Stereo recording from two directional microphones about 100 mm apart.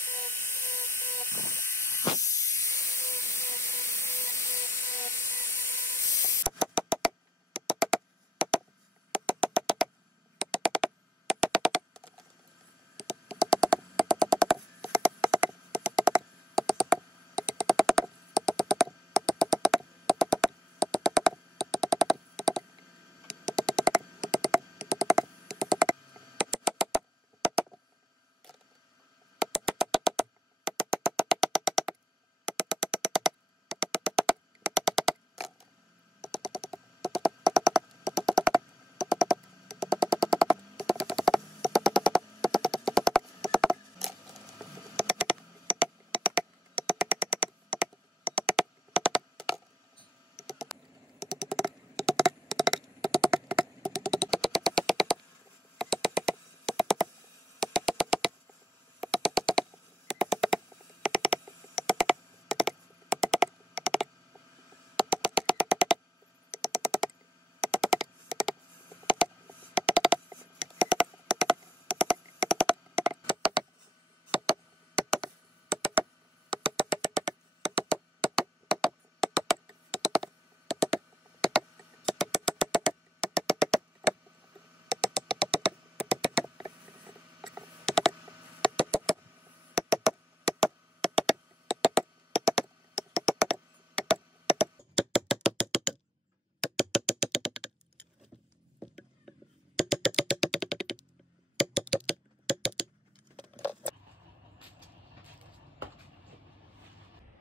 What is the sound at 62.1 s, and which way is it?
Computer keyboard, 5° right (ahead or behind).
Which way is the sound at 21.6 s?
Centre (ahead or behind).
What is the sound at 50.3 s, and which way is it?
Computer keyboard, 40° right (ahead or behind).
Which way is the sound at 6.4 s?
15° right (ahead or behind).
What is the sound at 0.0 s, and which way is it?
Steam, 25° left (ahead or behind).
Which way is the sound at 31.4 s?
Centre (ahead or behind).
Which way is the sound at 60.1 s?
Centre (ahead or behind).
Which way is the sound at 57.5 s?
5° right (ahead or behind).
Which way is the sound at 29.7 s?
5° left (ahead or behind).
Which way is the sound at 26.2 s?
40° right (ahead or behind).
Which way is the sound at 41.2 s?
5° right (ahead or behind).